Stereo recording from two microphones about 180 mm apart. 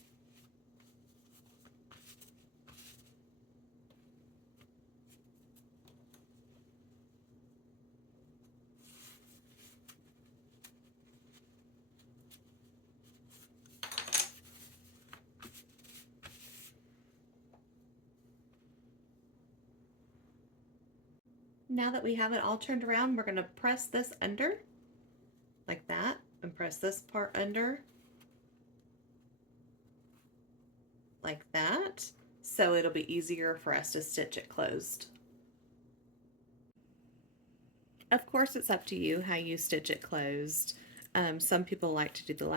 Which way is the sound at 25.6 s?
40° right (ahead or behind).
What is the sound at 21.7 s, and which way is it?
Speech, 45° right (ahead or behind).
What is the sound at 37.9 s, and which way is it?
Speech, 45° right (ahead or behind).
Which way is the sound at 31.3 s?
40° right (ahead or behind).